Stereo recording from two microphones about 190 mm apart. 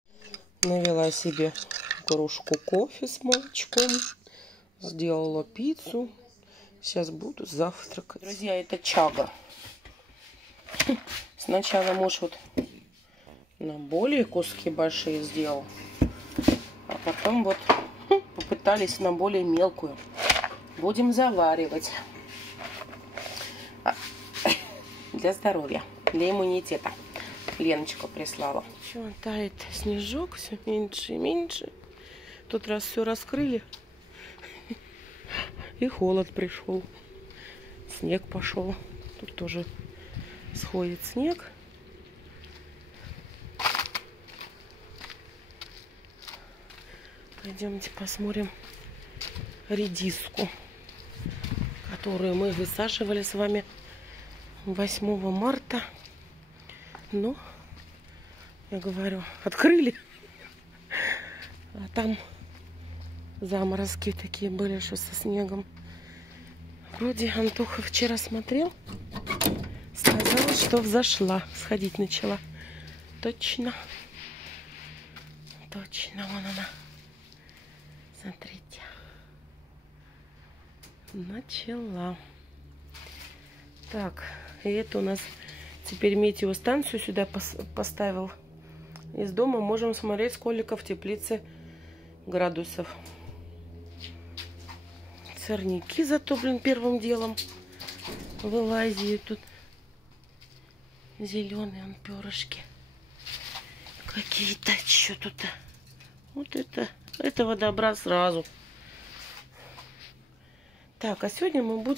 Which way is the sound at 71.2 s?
10° left (ahead or behind).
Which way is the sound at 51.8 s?
Centre (ahead or behind).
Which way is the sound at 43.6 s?
15° left (ahead or behind).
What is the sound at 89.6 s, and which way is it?
Speech, 10° right (ahead or behind).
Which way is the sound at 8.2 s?
Centre (ahead or behind).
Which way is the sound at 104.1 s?
10° right (ahead or behind).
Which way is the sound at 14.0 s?
Centre (ahead or behind).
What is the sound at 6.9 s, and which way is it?
Speech, 15° left (ahead or behind).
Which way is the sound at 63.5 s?
20° right (ahead or behind).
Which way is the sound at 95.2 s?
5° right (ahead or behind).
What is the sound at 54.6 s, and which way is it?
Speech, 15° right (ahead or behind).